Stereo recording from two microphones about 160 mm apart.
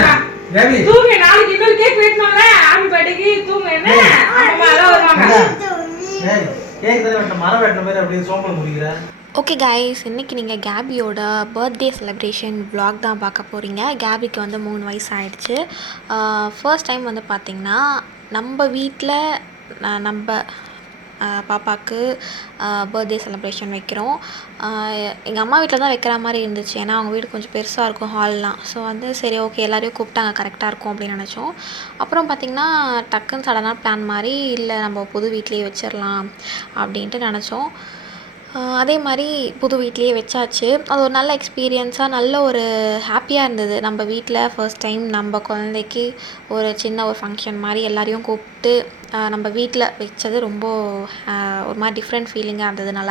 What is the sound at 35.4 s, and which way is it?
A woman's voice, 30° right (ahead or behind).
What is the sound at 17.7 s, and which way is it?
A child's voice, 30° right (ahead or behind).